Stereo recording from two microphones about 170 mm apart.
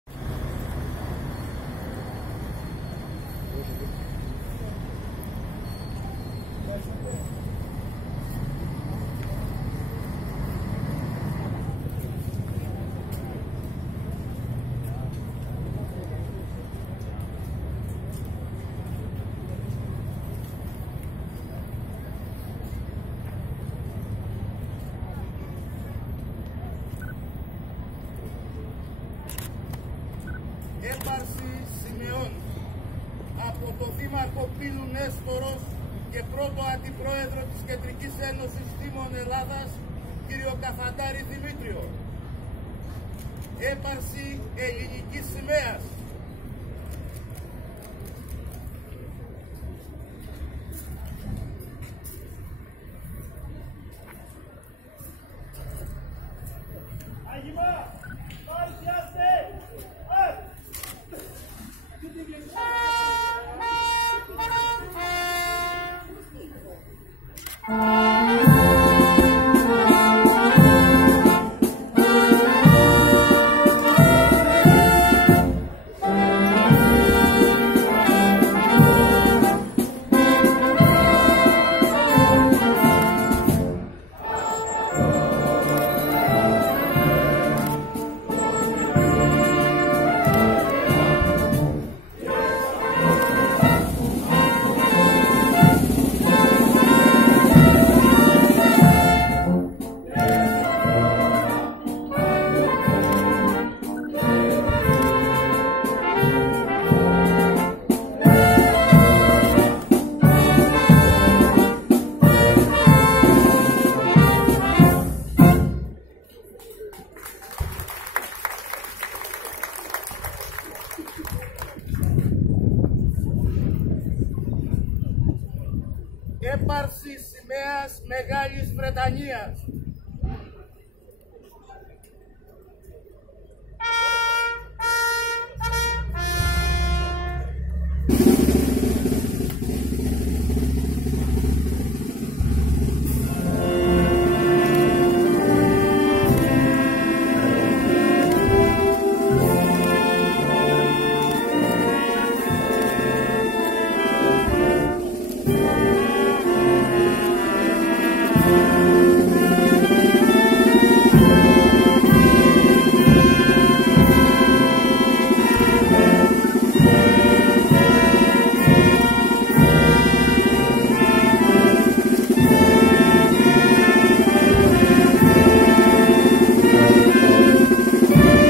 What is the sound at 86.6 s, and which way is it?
Music, 35° left (ahead or behind).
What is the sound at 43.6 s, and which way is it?
Speech, 55° right (ahead or behind).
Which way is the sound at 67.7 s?
30° left (ahead or behind).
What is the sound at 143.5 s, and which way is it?
Music, 50° left (ahead or behind).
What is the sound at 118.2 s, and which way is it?
Applause, 25° right (ahead or behind).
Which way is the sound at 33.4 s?
55° right (ahead or behind).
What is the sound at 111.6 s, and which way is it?
Music, 35° left (ahead or behind).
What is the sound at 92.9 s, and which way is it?
Music, 40° left (ahead or behind).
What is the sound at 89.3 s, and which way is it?
Brass instrument, 35° left (ahead or behind).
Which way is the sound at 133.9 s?
45° left (ahead or behind).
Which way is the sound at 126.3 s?
5° right (ahead or behind).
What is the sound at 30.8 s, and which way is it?
Vehicle, 55° right (ahead or behind).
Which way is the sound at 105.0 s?
30° left (ahead or behind).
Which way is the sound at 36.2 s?
55° right (ahead or behind).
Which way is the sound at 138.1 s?
50° left (ahead or behind).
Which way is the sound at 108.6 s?
35° left (ahead or behind).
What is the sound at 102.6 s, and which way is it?
Music, 30° left (ahead or behind).